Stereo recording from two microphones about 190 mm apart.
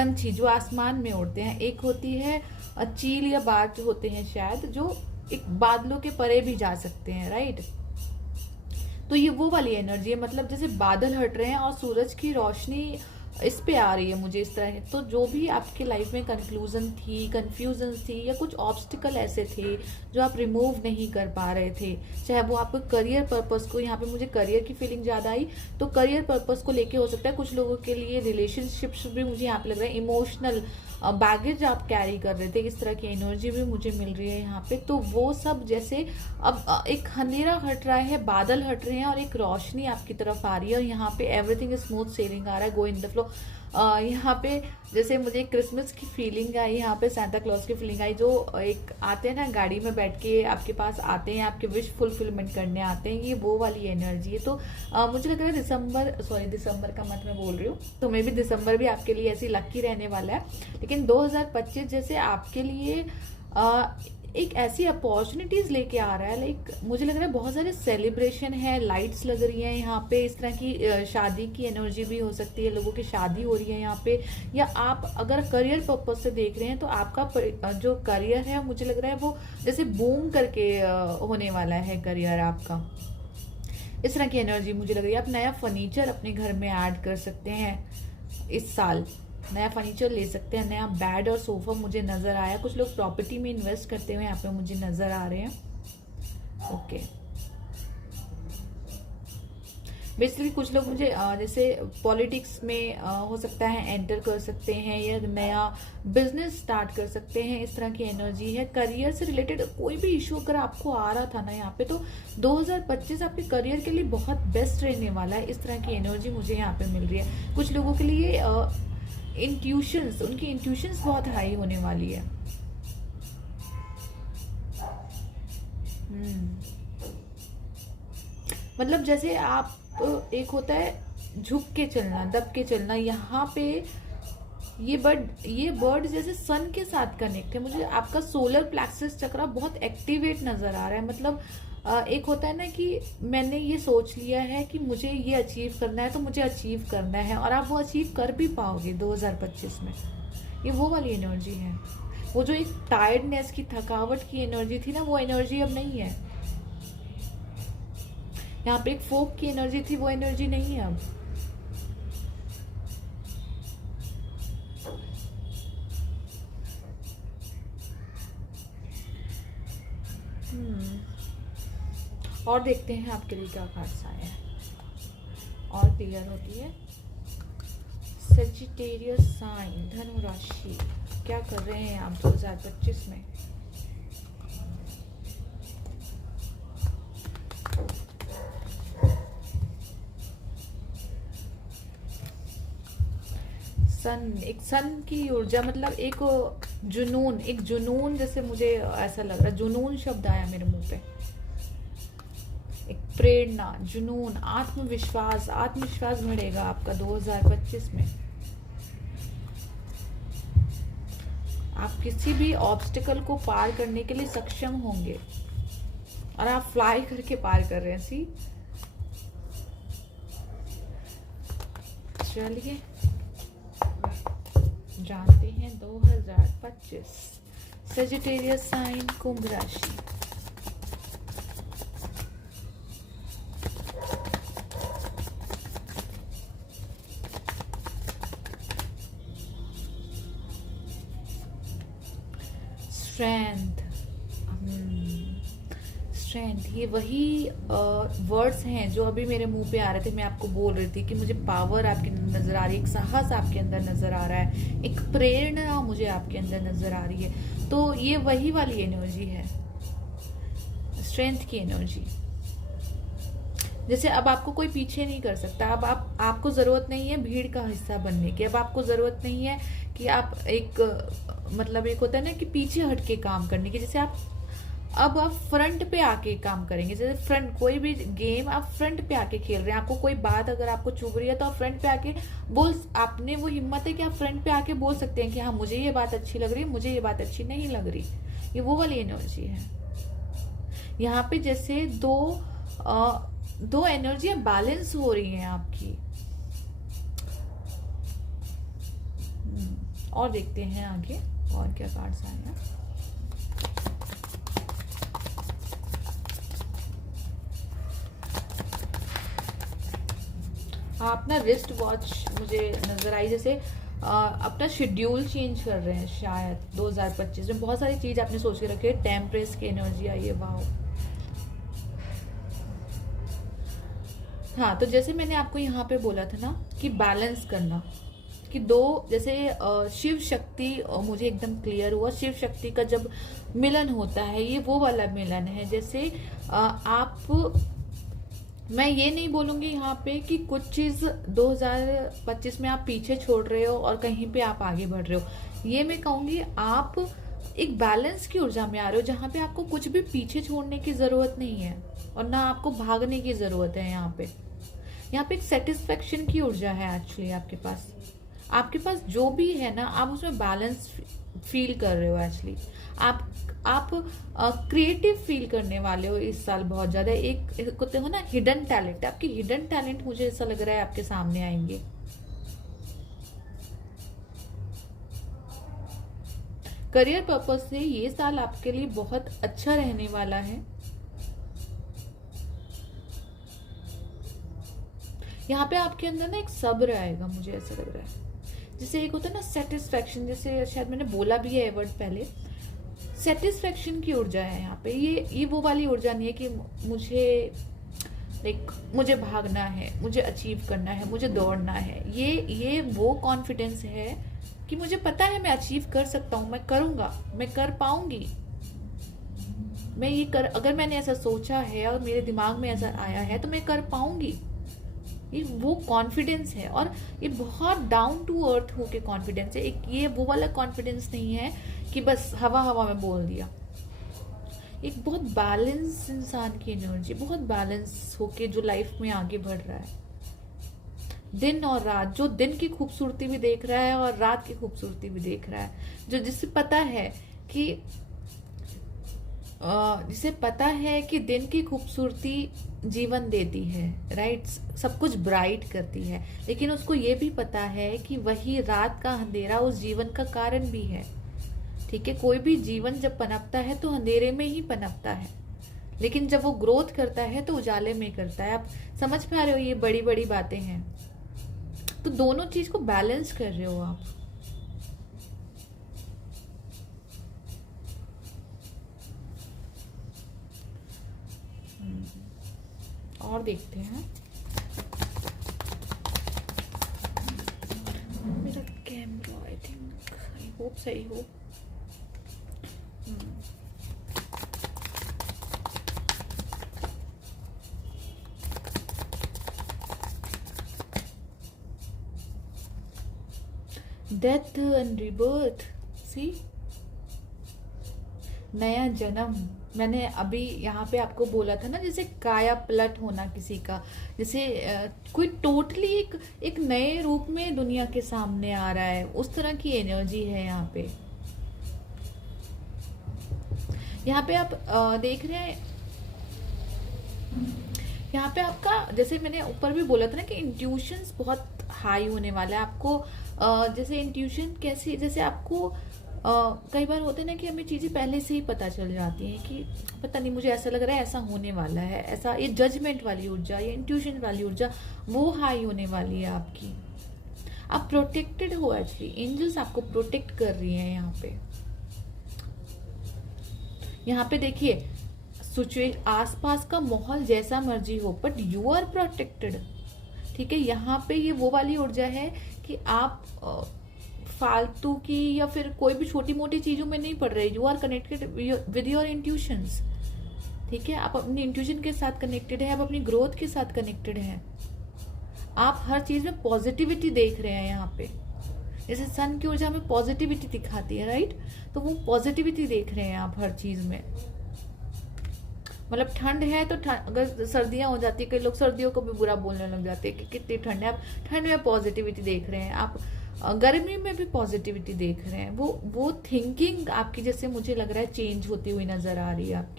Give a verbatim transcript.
पंछी जो आसमान में उड़ते हैं, एक होती है चील या बाज होते हैं शायद, जो एक बादलों के परे भी जा सकते हैं, राइट। तो ये वो वाली एनर्जी है, मतलब जैसे बादल हट रहे हैं और सूरज की रोशनी इस पे आ रही है मुझे इस तरह। तो जो भी आपके लाइफ में कंक्लूजन थी, कंफ्यूजन थी या कुछ ऑब्स्टिकल ऐसे थे जो आप रिमूव नहीं कर पा रहे थे, चाहे वो आपको करियर पर्पस को, यहाँ पे मुझे करियर की फीलिंग ज्यादा आई, तो करियर पर्पस को लेके हो सकता है। कुछ लोगों के लिए रिलेशनशिप्स भी मुझे यहाँ पे लग रहा है, इमोशनल बैगेज आप कैरी कर रहे थे, इस तरह की एनर्जी भी मुझे मिल रही है यहाँ पे। तो वो सब जैसे अब एक अंधेरा हट रहा है, बादल हट रहे हैं और एक रोशनी आपकी तरफ आ रही है और यहाँ पे एवरीथिंग स्मूथ सेलिंग आ रहा है, गो इन द फ्लो। यहाँ पे जैसे मुझे क्रिसमस की फीलिंग आई, यहाँ पे सांता क्लॉज की फीलिंग आई, जो एक आते हैं ना गाड़ी में बैठ के आपके पास आते हैं, आपके विश फुलफिलमेंट करने आते हैं, ये वो वाली एनर्जी है। तो आ, मुझे लग रहा है दिसंबर, सॉरी दिसंबर का मंथ मैं बोल रही हूँ, तो मे भी दिसंबर भी आपके लिए ऐसी लकी रहने वाला है। लेकिन दो हजार पच्चीस जैसे आपके लिए आ, एक ऐसी अपॉर्चुनिटीज लेके आ रहा है, लाइक मुझे लग रहा है बहुत सारे सेलिब्रेशन है, लाइट्स लग रही हैं यहाँ पे, इस तरह की शादी की एनर्जी भी हो सकती है, लोगों की शादी हो रही है यहाँ पे, या आप अगर करियर पर्पस से देख रहे हैं तो आपका जो करियर है मुझे लग रहा है वो जैसे बूम करके होने वाला है करियर आपका, इस तरह की एनर्जी मुझे लग रही है। आप नया फर्नीचर अपने घर में ऐड कर सकते हैं इस साल, नया फर्नीचर ले सकते हैं, नया बेड और सोफा मुझे नजर आया। कुछ लोग प्रॉपर्टी में इन्वेस्ट करते हुए यहाँ पे मुझे नजर आ रहे हैं। ओके, बेसिकली कुछ लोग मुझे जैसे पॉलिटिक्स में हो सकता है एंटर कर सकते हैं या नया बिजनेस स्टार्ट कर सकते हैं, इस तरह की एनर्जी है। करियर से रिलेटेड कोई भी इशू अगर आपको आ रहा था ना यहाँ पे, तो दो हजार पच्चीस आपके करियर के लिए बहुत बेस्ट रहने वाला है, इस तरह की एनर्जी मुझे यहाँ पे मिल रही है। कुछ लोगों के लिए इंट्यूशंस, उनकी इंट्यूशंस बहुत हाई होने वाली है। मतलब जैसे आप, एक होता है झुक के चलना, दब के चलना, यहाँ पे ये बर्ड ये बर्ड जैसे सन के साथ कनेक्ट है। मुझे आपका सोलर प्लेक्सस चक्र बहुत एक्टिवेट नजर आ रहा है। मतलब एक होता है ना कि मैंने ये सोच लिया है कि मुझे ये अचीव करना है, तो मुझे अचीव करना है, और आप वो अचीव कर भी पाओगे दो हजार पच्चीस में। ये वो वाली एनर्जी है। वो जो एक टायर्डनेस की, थकावट की एनर्जी थी ना, वो एनर्जी अब नहीं है। यहाँ पे एक फोक की एनर्जी थी, वो एनर्जी नहीं है अब। और देखते हैं आपके लिए क्या कार्ड्स आए हैं और क्लियर होती है। सजिटेरियस साइन, धनु राशि, क्या कर रहे हैं आप दो हज़ार पच्चीस में? सन, एक सन की ऊर्जा, मतलब एक जुनून, एक जुनून जैसे मुझे ऐसा लग रहा है, जुनून शब्द आया मेरे मुंह पे। एक प्रेरणा, जुनून, आत्मविश्वास, आत्मविश्वास बढ़ेगा आपका दो हज़ार पच्चीस में। आप किसी भी ऑब्स्टिकल को पार करने के लिए सक्षम होंगे और आप फ्लाई करके पार कर रहे हैं। सी, चलिए जानते हैं दो हज़ार पच्चीस सजिटेरियस साइन, कुंभ राशि। स्ट्रेंथ, स्ट्रेंथ, ये वही वर्ड्स हैं जो अभी मेरे मुंह पे आ रहे थे। मैं आपको बोल रही थी कि मुझे पावर आपके अंदर नजर आ रही है, एक साहस आपके अंदर नजर आ रहा है, एक प्रेरणा मुझे आपके अंदर नजर आ रही है। तो ये वही वाली एनर्जी है, स्ट्रेंथ की एनर्जी। जैसे अब आपको कोई पीछे नहीं कर सकता। अब आप आपको जरूरत नहीं है भीड़ का हिस्सा बनने की। अब आपको जरूरत नहीं है कि आप एक, मतलब एक होता है ना कि पीछे हटके काम करने की। जैसे आप अब आप फ्रंट पे आके काम करेंगे। जैसे फ्रंट, कोई भी गेम आप फ्रंट पे आके खेल रहे हैं। आपको कोई बात अगर आपको चुभ रही है तो आप फ्रंट पे आके बोल, आपने वो हिम्मत है कि आप फ्रंट पे आके बोल सकते हैं कि हाँ मुझे ये बात अच्छी लग रही है, मुझे ये बात अच्छी नहीं लग रही। ये वो वाली एनर्जी है। यहाँ पे जैसे दो आ, दो एनर्जियां बैलेंस हो रही हैं आपकी। और देखते हैं आगे और क्या कार्ड्स आए हैं। आप ना रिस्ट वॉच मुझे नजर आई, जैसे अपना शेड्यूल चेंज कर रहे हैं शायद दो हज़ार पच्चीस में। बहुत सारी चीज आपने सोच के रखी है। टेम्परेस की एनर्जी आई है, वाह। हाँ, तो जैसे मैंने आपको यहाँ पे बोला था ना कि बैलेंस करना, कि दो जैसे शिव शक्ति मुझे एकदम क्लियर हुआ। शिव शक्ति का जब मिलन होता है, ये वो वाला मिलन है। जैसे आप, मैं ये नहीं बोलूंगी यहाँ पे कि कुछ चीज दो हज़ार पच्चीस में आप पीछे छोड़ रहे हो और कहीं पे आप आगे बढ़ रहे हो। ये मैं कहूंगी आप एक बैलेंस की ऊर्जा में आ रहे हो, जहाँ पे आपको कुछ भी पीछे छोड़ने की जरूरत नहीं है और ना आपको भागने की जरूरत है। यहाँ पे यहाँ पे एक सेटिस्फेक्शन की ऊर्जा है एक्चुअली आपके पास। आपके पास जो भी है ना, आप उसमें बैलेंस फील कर रहे हो एक्चुअली। आप आप क्रिएटिव फील करने वाले हो इस साल बहुत ज्यादा। एक कहते हो ना हिडन टैलेंट, आपकी हिडन टैलेंट मुझे ऐसा लग रहा है आपके सामने आएंगे। करियर पर्पस से ये साल आपके लिए बहुत अच्छा रहने वाला है। यहाँ पे आपके अंदर ना एक सब्र आएगा, मुझे ऐसा लग रहा है। जैसे एक होता है ना सेटिस्फेक्शन, जैसे शायद मैंने बोला भी है वर्ड पहले, सेटिस्फेक्शन की ऊर्जा है यहाँ पे। ये ये वो वाली ऊर्जा नहीं है कि मुझे लाइक मुझे भागना है, मुझे अचीव करना है, मुझे दौड़ना है। ये ये वो कॉन्फिडेंस है कि मुझे पता है मैं अचीव कर सकता हूँ, मैं करूंगा, मैं कर पाऊंगी। मैं ये कर, अगर मैंने ऐसा सोचा है और मेरे दिमाग में ऐसा आया है तो मैं कर पाऊंगी। ये वो कॉन्फिडेंस है, और ये बहुत डाउन टू अर्थ होके कॉन्फिडेंस है। एक ये वो वाला कॉन्फिडेंस नहीं है कि बस हवा हवा में बोल दिया। एक बहुत बैलेंस इंसान की एनर्जी, बहुत बैलेंस होके जो लाइफ में आगे बढ़ रहा है। दिन और रात, जो दिन की खूबसूरती भी देख रहा है और रात की खूबसूरती भी देख रहा है, जो जिसे पता है कि जिसे पता है कि दिन की खूबसूरती जीवन देती है, राइट, सब कुछ ब्राइट करती है, लेकिन उसको ये भी पता है कि वही रात का अंधेरा उस जीवन का कारण भी है। ठीक है, कोई भी जीवन जब पनपता है तो अंधेरे में ही पनपता है, लेकिन जब वो ग्रोथ करता है तो उजाले में करता है। आप समझ पा रहे हो, ये बड़ी बड़ी बातें हैं। तो दोनों चीज को बैलेंस कर रहे हो आप। और देखते हैं, मेरा camera I think I hope सही हो। डेथ एंड रिबर्थ, सी, नया जन्म। मैंने अभी यहाँ पे आपको बोला था ना, जैसे काया पलट होना किसी का, जैसे आ, कोई टोटली एक एक नए रूप में दुनिया के सामने आ रहा है, उस तरह की एनर्जी है यहाँ पे। यहाँ पे आप आ, देख रहे हैं, यहाँ पे आपका, जैसे मैंने ऊपर भी बोला था ना कि इंट्यूशंस बहुत हाई होने वाला है आपको। आ, जैसे इंट्यूशन कैसी, जैसे आपको Uh, कई बार होता है ना कि हमें चीजें पहले से ही पता चल जाती हैं कि पता नहीं, मुझे ऐसा लग रहा है ऐसा होने वाला है, ऐसा। ये जजमेंट वाली ऊर्जा, ये इंट्यूशन वाली ऊर्जा वो हाई होने वाली है आपकी। आप प्रोटेक्टेड हो एक्चुअली, एंजल्स आपको प्रोटेक्ट कर रही हैं यहाँ पे। यहाँ पे देखिए, सिचुएशन आसपास का माहौल जैसा मर्जी हो, बट यू आर प्रोटेक्टेड। ठीक है, यहाँ पे ये वो वाली ऊर्जा है कि आप uh, फालतू की या फिर कोई भी छोटी मोटी चीजों में नहीं पड़ रहे। You are connected with your intuitions. ठीक है, आप अपनी इंट्यूशन के साथ कनेक्टेड है, आप अपनी ग्रोथ के साथ कनेक्टेड है। आप हर चीज में पॉजिटिविटी देख रहे हैं यहाँ पे। जैसे सन की ऊर्जा में पॉजिटिविटी दिखाती है, राइट, तो वो पॉजिटिविटी देख रहे हैं आप हर चीज में। मतलब ठंड है तो ठंड, अगर सर्दियां हो जाती है, कई लोग सर्दियों को भी बुरा बोलने लग जाते हैं कि कितनी ठंड है। आप ठंड में पॉजिटिविटी देख रहे हैं, आप गर्मी में भी पॉजिटिविटी देख रहे हैं। वो वो थिंकिंग आपकी, जैसे मुझे लग रहा है, चेंज होती हुई नजर आ रही है आपकी।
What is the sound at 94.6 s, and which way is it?
A woman's voice, 40° right (ahead or behind).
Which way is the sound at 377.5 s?
40° right (ahead or behind).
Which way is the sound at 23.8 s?
40° right (ahead or behind).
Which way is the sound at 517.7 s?
40° right (ahead or behind).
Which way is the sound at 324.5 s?
40° right (ahead or behind).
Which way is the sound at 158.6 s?
40° right (ahead or behind).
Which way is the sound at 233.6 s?
15° right (ahead or behind).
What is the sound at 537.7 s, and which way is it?
A woman's voice, 40° right (ahead or behind).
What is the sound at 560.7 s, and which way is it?
A woman's voice, 40° right (ahead or behind).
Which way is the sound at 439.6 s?
40° right (ahead or behind).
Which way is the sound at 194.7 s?
45° right (ahead or behind).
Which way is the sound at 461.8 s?
40° right (ahead or behind).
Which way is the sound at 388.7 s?
40° right (ahead or behind).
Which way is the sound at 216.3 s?
40° right (ahead or behind).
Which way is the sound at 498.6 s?
35° right (ahead or behind).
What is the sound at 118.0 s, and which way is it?
Music, 40° right (ahead or behind).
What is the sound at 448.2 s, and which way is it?
A woman's voice, 40° right (ahead or behind).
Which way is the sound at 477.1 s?
20° right (ahead or behind).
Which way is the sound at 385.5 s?
40° right (ahead or behind).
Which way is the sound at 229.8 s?
15° right (ahead or behind).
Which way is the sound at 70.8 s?
40° right (ahead or behind).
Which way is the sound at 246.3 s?
40° right (ahead or behind).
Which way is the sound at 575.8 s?
40° right (ahead or behind).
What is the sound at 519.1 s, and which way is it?
A woman's voice, 40° right (ahead or behind).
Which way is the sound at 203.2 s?
40° right (ahead or behind).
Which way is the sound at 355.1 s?
40° right (ahead or behind).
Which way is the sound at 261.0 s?
40° right (ahead or behind).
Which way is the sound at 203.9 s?
40° right (ahead or behind).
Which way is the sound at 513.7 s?
40° right (ahead or behind).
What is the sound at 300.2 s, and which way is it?
A woman's voice, 45° right (ahead or behind).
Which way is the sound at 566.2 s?
40° right (ahead or behind).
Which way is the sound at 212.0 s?
45° right (ahead or behind).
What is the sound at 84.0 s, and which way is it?
A woman's voice, 40° right (ahead or behind).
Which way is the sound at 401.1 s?
40° right (ahead or behind).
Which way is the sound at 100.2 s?
40° right (ahead or behind).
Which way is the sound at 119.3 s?
40° right (ahead or behind).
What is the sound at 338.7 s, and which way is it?
A woman's voice, 40° right (ahead or behind).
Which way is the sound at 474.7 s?
15° right (ahead or behind).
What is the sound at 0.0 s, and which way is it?
A woman's voice, 45° right (ahead or behind).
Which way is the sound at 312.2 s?
25° right (ahead or behind).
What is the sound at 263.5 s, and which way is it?
A woman's voice, 40° right (ahead or behind).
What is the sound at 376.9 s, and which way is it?
A woman's voice, 40° right (ahead or behind).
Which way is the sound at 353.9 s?
40° right (ahead or behind).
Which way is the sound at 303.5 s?
15° right (ahead or behind).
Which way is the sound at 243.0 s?
40° right (ahead or behind).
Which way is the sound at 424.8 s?
40° right (ahead or behind).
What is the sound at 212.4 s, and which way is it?
A woman's voice, 45° right (ahead or behind).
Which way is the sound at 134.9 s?
40° right (ahead or behind).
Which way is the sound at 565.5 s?
40° right (ahead or behind).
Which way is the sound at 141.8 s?
40° right (ahead or behind).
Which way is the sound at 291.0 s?
40° right (ahead or behind).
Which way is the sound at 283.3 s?
40° right (ahead or behind).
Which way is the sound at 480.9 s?
35° right (ahead or behind).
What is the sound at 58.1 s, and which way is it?
A woman's voice, 40° right (ahead or behind).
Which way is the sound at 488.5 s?
15° right (ahead or behind).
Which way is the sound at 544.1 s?
40° right (ahead or behind).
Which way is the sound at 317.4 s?
40° right (ahead or behind).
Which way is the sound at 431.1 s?
40° right (ahead or behind).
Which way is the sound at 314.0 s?
40° right (ahead or behind).